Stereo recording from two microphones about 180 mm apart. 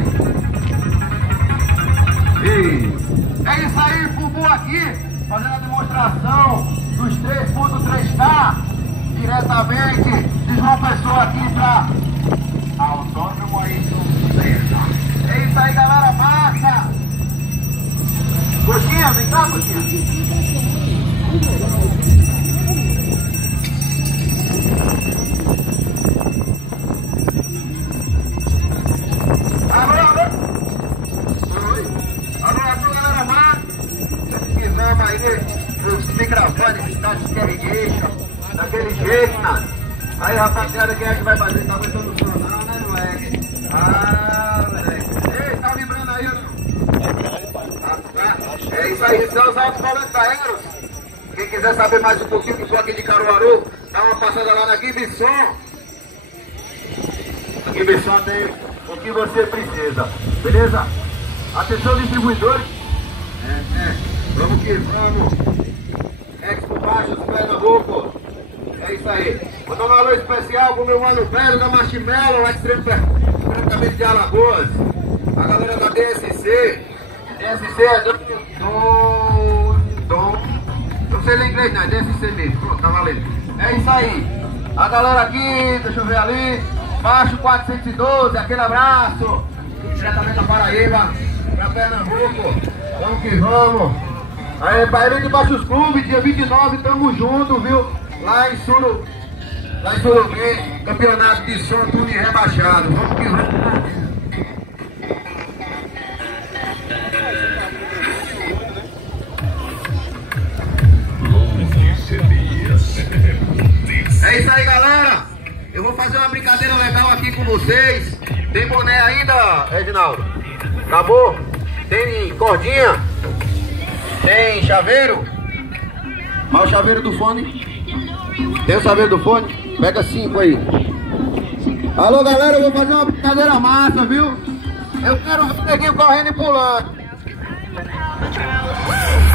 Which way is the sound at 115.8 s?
55° right (ahead or behind).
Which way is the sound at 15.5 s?
60° right (ahead or behind).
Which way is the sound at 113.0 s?
65° right (ahead or behind).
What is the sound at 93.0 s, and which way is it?
A man's voice, 55° right (ahead or behind).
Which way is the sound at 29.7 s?
55° right (ahead or behind).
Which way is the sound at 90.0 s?
60° right (ahead or behind).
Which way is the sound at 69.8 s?
40° right (ahead or behind).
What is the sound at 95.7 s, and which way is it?
A man's voice, 45° left (ahead or behind).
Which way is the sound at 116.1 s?
55° right (ahead or behind).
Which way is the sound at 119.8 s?
15° right (ahead or behind).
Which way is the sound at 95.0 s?
20° left (ahead or behind).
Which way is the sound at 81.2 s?
55° left (ahead or behind).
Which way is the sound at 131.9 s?
35° right (ahead or behind).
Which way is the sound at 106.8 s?
65° right (ahead or behind).